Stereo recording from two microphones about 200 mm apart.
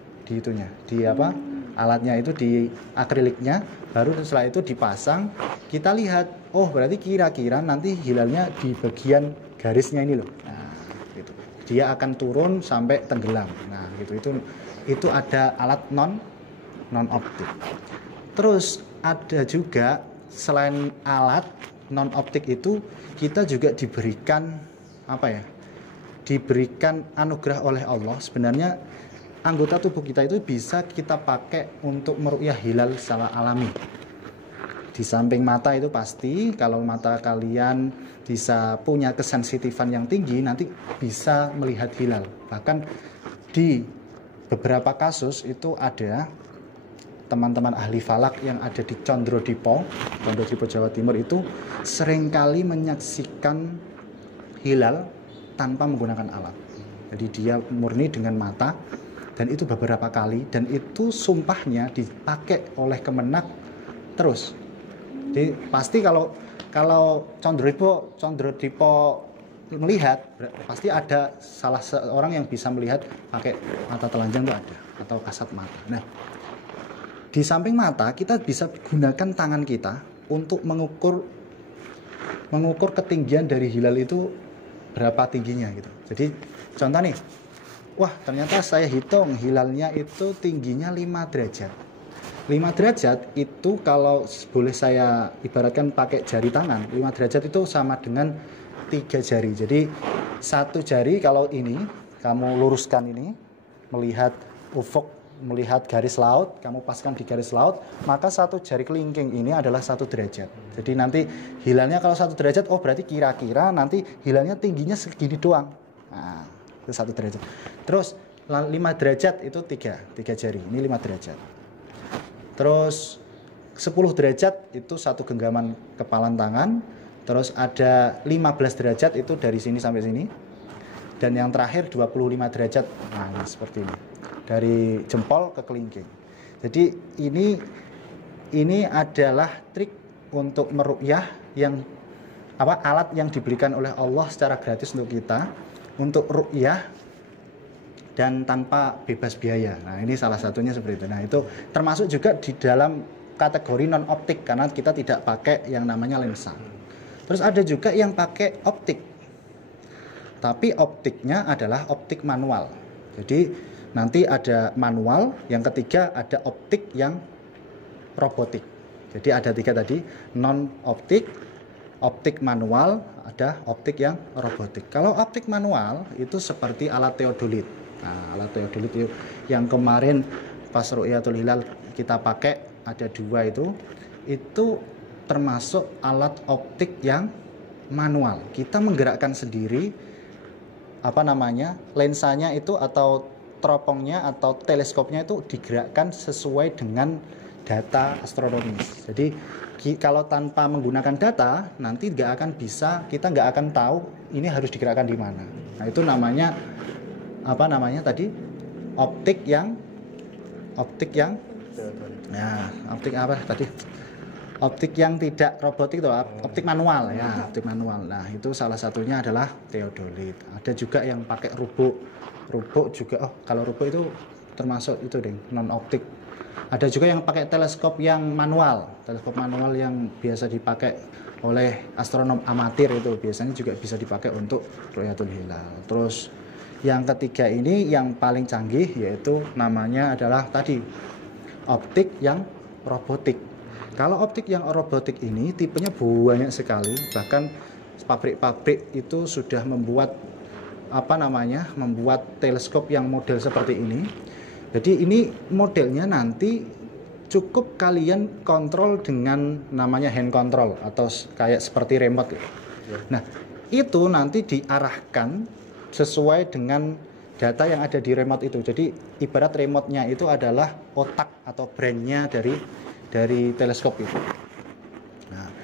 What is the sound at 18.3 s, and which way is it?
Speech, 60° left (ahead or behind).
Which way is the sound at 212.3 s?
55° left (ahead or behind).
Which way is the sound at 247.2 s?
55° left (ahead or behind).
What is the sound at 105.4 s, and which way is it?
Speech, 65° left (ahead or behind).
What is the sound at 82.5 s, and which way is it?
Speech, 55° left (ahead or behind).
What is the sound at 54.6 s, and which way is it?
Speech, 55° left (ahead or behind).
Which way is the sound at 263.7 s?
60° left (ahead or behind).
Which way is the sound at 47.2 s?
60° left (ahead or behind).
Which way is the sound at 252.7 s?
55° left (ahead or behind).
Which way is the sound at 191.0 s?
60° left (ahead or behind).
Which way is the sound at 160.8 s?
55° left (ahead or behind).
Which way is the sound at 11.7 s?
55° left (ahead or behind).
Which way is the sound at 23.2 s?
55° left (ahead or behind).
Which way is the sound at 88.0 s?
75° left (ahead or behind).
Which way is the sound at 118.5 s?
70° left (ahead or behind).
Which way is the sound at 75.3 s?
55° left (ahead or behind).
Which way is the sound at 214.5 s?
55° left (ahead or behind).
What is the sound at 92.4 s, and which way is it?
Speech, 55° left (ahead or behind).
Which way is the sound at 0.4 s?
55° left (ahead or behind).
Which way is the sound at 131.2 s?
70° left (ahead or behind).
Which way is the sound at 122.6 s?
85° left.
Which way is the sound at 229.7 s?
55° left (ahead or behind).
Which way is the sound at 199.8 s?
60° left (ahead or behind).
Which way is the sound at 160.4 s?
55° left (ahead or behind).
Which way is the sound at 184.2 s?
60° left (ahead or behind).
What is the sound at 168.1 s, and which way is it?
Speech, 55° left (ahead or behind).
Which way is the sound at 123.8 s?
60° left (ahead or behind).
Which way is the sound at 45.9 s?
60° left (ahead or behind).